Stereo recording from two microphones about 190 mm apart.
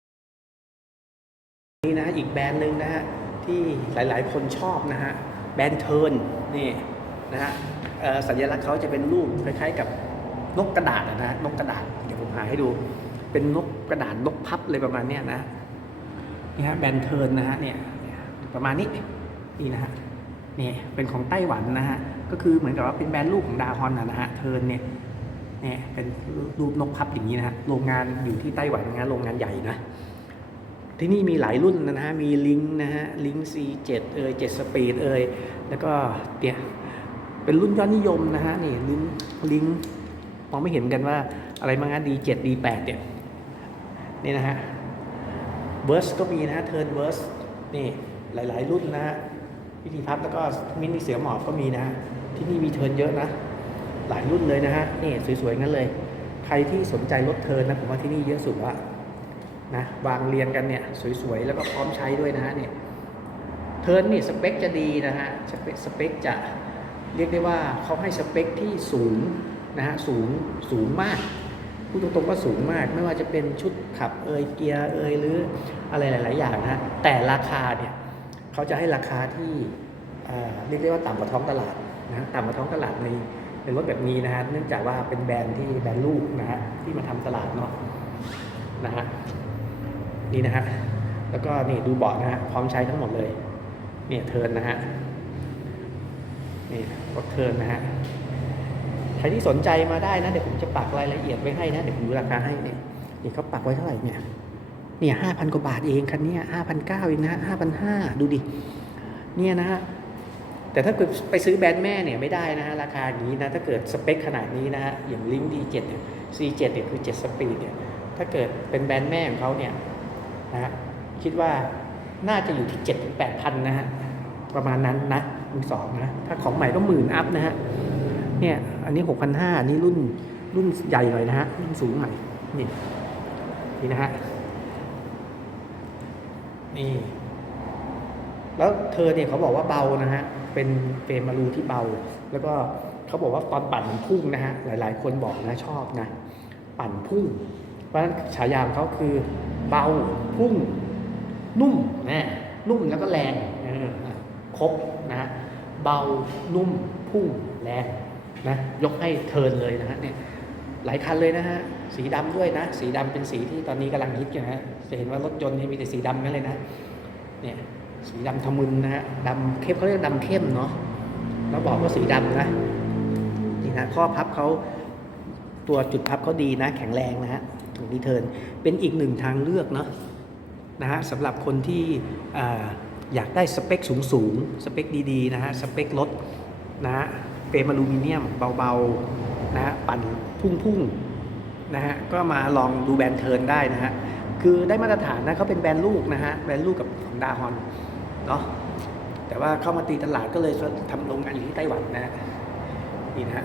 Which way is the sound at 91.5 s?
Centre (ahead or behind).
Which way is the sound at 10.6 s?
15° right (ahead or behind).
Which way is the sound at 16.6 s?
25° right (ahead or behind).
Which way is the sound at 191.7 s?
5° right (ahead or behind).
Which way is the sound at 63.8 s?
5° right (ahead or behind).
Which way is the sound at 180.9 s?
Centre (ahead or behind).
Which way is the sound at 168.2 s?
Centre (ahead or behind).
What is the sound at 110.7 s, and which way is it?
A woman's voice, centre (ahead or behind).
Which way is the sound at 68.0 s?
5° right (ahead or behind).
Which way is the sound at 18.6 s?
Centre (ahead or behind).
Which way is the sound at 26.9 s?
15° left (ahead or behind).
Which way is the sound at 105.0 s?
5° right (ahead or behind).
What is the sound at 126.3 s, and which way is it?
A woman's voice, 10° right (ahead or behind).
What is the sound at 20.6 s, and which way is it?
A woman's voice, 10° left (ahead or behind).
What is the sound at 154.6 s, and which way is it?
Speech, 5° right (ahead or behind).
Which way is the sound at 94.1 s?
Centre (ahead or behind).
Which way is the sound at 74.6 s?
5° right (ahead or behind).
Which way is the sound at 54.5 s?
10° right (ahead or behind).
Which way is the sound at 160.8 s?
5° right (ahead or behind).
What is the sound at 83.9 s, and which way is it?
A man's voice, 10° right (ahead or behind).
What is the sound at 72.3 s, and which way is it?
A man's voice, centre (ahead or behind).